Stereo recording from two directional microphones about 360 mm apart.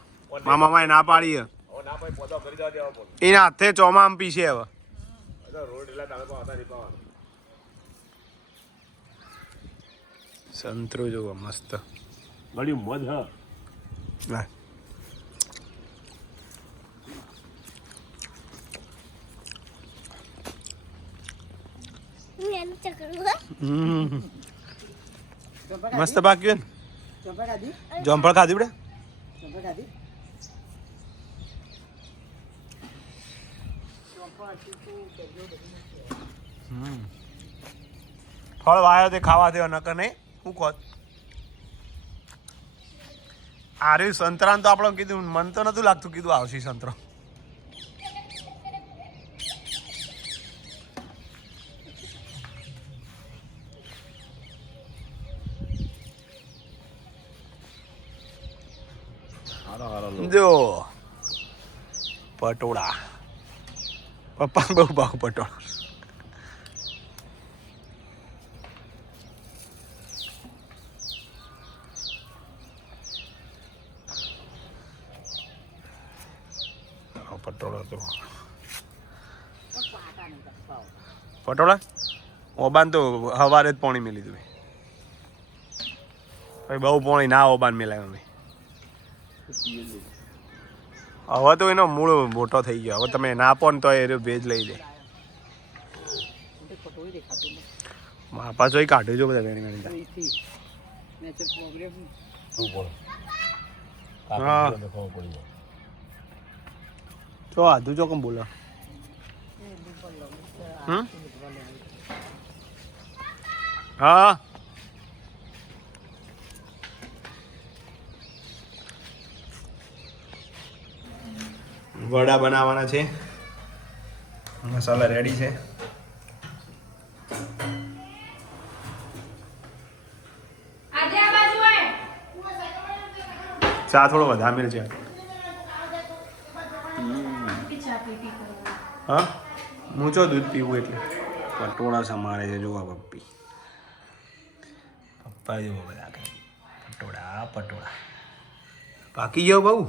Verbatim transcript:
મામા માય ના પાડી હે ના ભાઈ પોતો કરી દવા દેવા બોલ એના હાથે ચોમા આમ પીશે હવે રોડ એટલા તાળકો હતા નહીં પાવાનું સંતરો જોવો મસ્ત બડી મજ હ ના મસ્ત બાકી જમફળ ખાધી પડે ફળ વાયો તે ખાવા દેવા નકર નહીં શું કહો આરે સંતરાને તો આપણે કીધું મન તો નતું લાગતું કીધું આવશે સંતરો જો પટોળા પપ્પા બહુ ભાવ પટોળા પટોળા તો પટોળા ઓબાન તો હવારે જ પાણી મેલી દીધું ભાઈ બહુ પાણી ના ઓબાન મેલાય અમે હવે તો એનો મૂળ મોટો થઈ ગયો હવે તમે ના પણ તો એ ભેજ લઈ જાય પાછો એ કાઢ્યું છો બધા તો આધું છો કેમ બોલો હા વડા બનાવવાના છે મસાલા રેડી છે ચા થોડો વધારે મિલ છે હા મૂચો દૂધ પીવું એટલે પટોળા સમારે છે જોવા પપ્પી પપ્પા જેવો બધા પટોળા પટોળા પાકી ગયો બહુ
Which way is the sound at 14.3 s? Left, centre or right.
Centre.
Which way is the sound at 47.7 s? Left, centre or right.
Centre.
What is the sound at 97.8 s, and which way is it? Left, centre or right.
Speech, centre.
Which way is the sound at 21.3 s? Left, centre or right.
Centre.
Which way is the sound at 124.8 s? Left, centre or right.
Centre.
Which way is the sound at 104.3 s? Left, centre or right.
Centre.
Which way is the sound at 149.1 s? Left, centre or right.
Centre.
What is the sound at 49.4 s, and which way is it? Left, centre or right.
Squawk, centre.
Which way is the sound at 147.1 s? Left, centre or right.
Centre.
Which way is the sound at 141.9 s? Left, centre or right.
Centre.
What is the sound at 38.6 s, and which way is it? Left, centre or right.
Speech, centre.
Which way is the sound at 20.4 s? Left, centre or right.
Centre.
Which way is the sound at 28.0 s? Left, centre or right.
Centre.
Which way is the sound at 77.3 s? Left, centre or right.
Centre.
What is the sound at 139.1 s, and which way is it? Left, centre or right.
A man's voice, centre.